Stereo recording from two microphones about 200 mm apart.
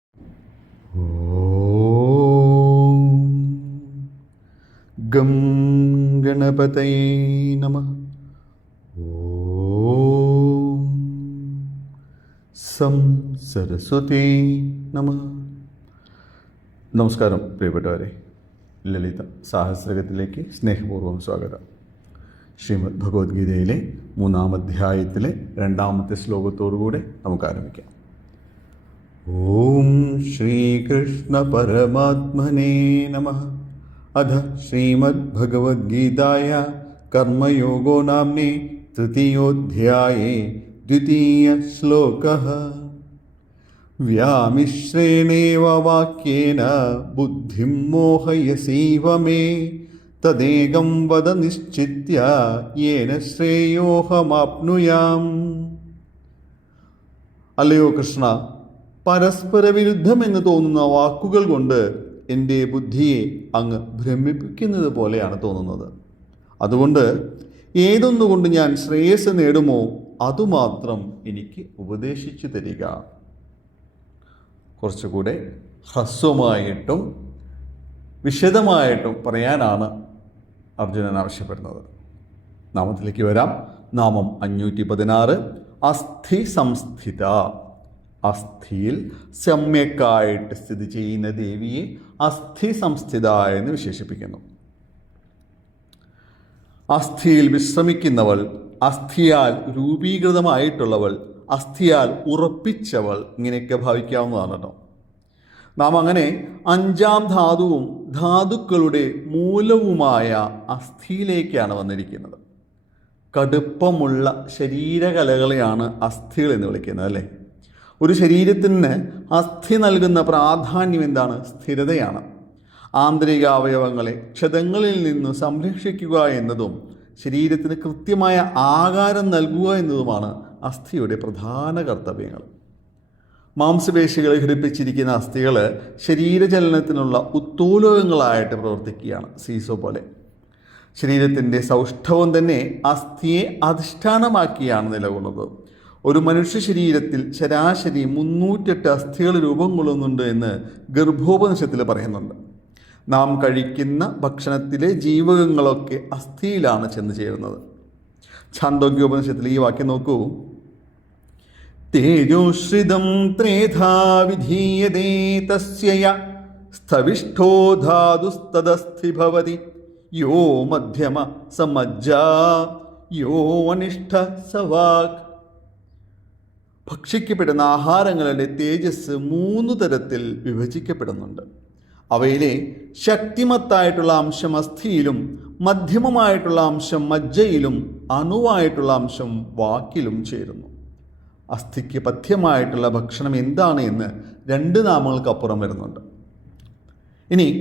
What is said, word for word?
गं गणपतये नमः। ॐ സം സരസ്വതീ നമഃ। നമസ്കാരം പ്രിയപ്പെട്ടവരെ, ലളിത സാഹസ്രകത്തിലേക്ക് സ്നേഹപൂർവ്വം സ്വാഗതം. ശ്രീമദ് ഭഗവത്ഗീതയിലെ മൂന്നാം അധ്യായത്തിലെ രണ്ടാമത്തെ ശ്ലോകത്തോടുകൂടെ നമുക്ക് ആരംഭിക്കാം. ഓം ശ്രീകൃഷ്ണ പരമാത്മനേ നമഃ. അധ ശ്രീമദ് ഭഗവത്ഗീതായ കർമ്മയോഗോ നാമ്നേ തൃതീയോധ്യായേ ദ്വിതീയ ശ്ലോകഃ. വ്യാമിശ്രേണേവ വാക്യേന ബുദ്ധിം മോഹയസീവ മേ തദേകം വദ നിശ്ചിത്യ യേന ശ്രേയോഹമാപ്നുയാം. അല്ലയോ കൃഷ്ണ, പരസ്പര വിരുദ്ധമെന്ന് തോന്നുന്ന വാക്കുകൾ കൊണ്ട് എൻ്റെ ബുദ്ധിയെ അങ്ങ് ഭ്രമിപ്പിക്കുന്നത് പോലെയാണ് തോന്നുന്നത്. അതുകൊണ്ട് ഏതൊന്നുകൊണ്ട് ഞാൻ ശ്രേയസ് നേടുമോ അതുമാത്രം എനിക്ക് ഉപദേശിച്ചു തരിക. കുറച്ചുകൂടെ ഹ്രസ്വമായിട്ടും വിശദമായിട്ടും പറയാനാണ് അർജുനൻ ആവശ്യപ്പെടുന്നത്. നാമത്തിലേക്ക് വരാം. നാമം അഞ്ഞൂറ്റി പതിനാറ്. അസ്ഥി സംസ്ഥിത. അസ്ഥിയിൽ സമ്യക്കായിട്ട് സ്ഥിതി ചെയ്യുന്ന ദേവിയെ അസ്ഥി സംസ്ഥിത എന്ന് വിശേഷിപ്പിക്കുന്നു. അസ്ഥിയിൽ വിശ്രമിക്കുന്നവൾ, അസ്ഥിയാൽ രൂപീകൃതമായിട്ടുള്ളവൾ, അസ്ഥിയാൽ ഉറപ്പിച്ചവൾ, ഇങ്ങനെയൊക്കെ ഭാവിക്കാവുന്നതാണ് കേട്ടോ. നാം അങ്ങനെ അഞ്ചാം ധാതുവും ധാതുക്കളുടെ മൂലവുമായ അസ്ഥിയിലേക്കാണ് വന്നിരിക്കുന്നത്. കടുപ്പമുള്ള ശരീരകലകളെയാണ് അസ്ഥികൾ എന്ന് വിളിക്കുന്നത്, അല്ലേ? ഒരു ശരീരത്തിന് അസ്ഥി നൽകുന്ന പ്രാധാന്യം എന്താണ്? സ്ഥിരതയാണ്. ആന്തരിക അവയവങ്ങളെ ക്ഷതങ്ങളിൽ നിന്ന് സംരക്ഷിക്കുക എന്നതും ശരീരത്തിന് കൃത്യമായ ആകാരം നൽകുക എന്നതുമാണ് അസ്ഥിയുടെ പ്രധാന കർത്തവ്യങ്ങൾ. മാംസപേശികളെ ഘടിപ്പിച്ചിരിക്കുന്ന അസ്ഥികൾ ശരീരചലനത്തിനുള്ള ഉത്തോലകങ്ങളായിട്ട് പ്രവർത്തിക്കുകയാണ്, സീസോ പോലെ. ശരീരത്തിൻ്റെ സൗഷ്ഠവം തന്നെ അസ്ഥിയെ അധിഷ്ഠാനമാക്കിയാണ് നിലകൊള്ളുന്നത്. ഒരു മനുഷ്യ ശരീരത്തിൽ ശരാശരി മുന്നൂറ്റെട്ട് അസ്ഥികൾ രൂപം കൊള്ളുന്നുണ്ട് എന്ന് ഗർഭോപനിഷത്തിൽ പറയുന്നുണ്ട്. നാം കഴിക്കുന്ന ഭക്ഷണത്തിലെ ജീവകങ്ങളൊക്കെ അസ്ഥിയിലാണ് ചെന്ന് ചേരുന്നത്. ഛാന്ദോഗ്യോപനിഷത്തിൽ ഈ വാക്യം നോക്കൂ. തേജോശ്രിതം ത്രേധാ വിധീയതേ തസ്യ സ്ഥവിഷ്ഠോ ധാതുസ്തദസ്ഥി ഭവതി യോ മധ്യമ സമജ്ജാ യോ അനിഷ്ഠ സവാക്. ഭക്ഷിക്കപ്പെടുന്ന ആഹാരങ്ങളുടെ തേജസ് മൂന്ന് തരത്തിൽ വിഭജിക്കപ്പെടുന്നുണ്ട്. അവയിലെ ശക്തിമത്തായിട്ടുള്ള അംശം അസ്ഥിയിലും, മധ്യമമായിട്ടുള്ള അംശം മജ്ജയിലും, അണുവായിട്ടുള്ള അംശം വാക്കിലും ചേരുന്നു. അസ്ഥിക്ക് പഥ്യമായിട്ടുള്ള ഭക്ഷണം എന്താണ് എന്ന് രണ്ട് നാമങ്ങൾക്കപ്പുറം വരുന്നുണ്ട്. ഇനി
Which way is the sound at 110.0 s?
30° left (ahead or behind).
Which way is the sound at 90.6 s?
20° left (ahead or behind).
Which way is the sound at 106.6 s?
30° left (ahead or behind).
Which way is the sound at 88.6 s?
30° left (ahead or behind).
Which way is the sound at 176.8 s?
30° left (ahead or behind).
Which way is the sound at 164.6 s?
30° left (ahead or behind).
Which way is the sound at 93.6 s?
Centre (ahead or behind).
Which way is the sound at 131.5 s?
30° left (ahead or behind).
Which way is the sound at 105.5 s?
30° left (ahead or behind).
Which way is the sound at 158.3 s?
30° left (ahead or behind).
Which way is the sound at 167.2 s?
Centre (ahead or behind).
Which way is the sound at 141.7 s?
30° left (ahead or behind).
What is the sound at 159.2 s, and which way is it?
A man's voice, 30° left (ahead or behind).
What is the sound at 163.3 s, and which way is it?
A man's voice, 30° left (ahead or behind).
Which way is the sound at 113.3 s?
30° left (ahead or behind).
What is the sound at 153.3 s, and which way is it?
A man's voice, 25° left (ahead or behind).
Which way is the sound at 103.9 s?
30° left (ahead or behind).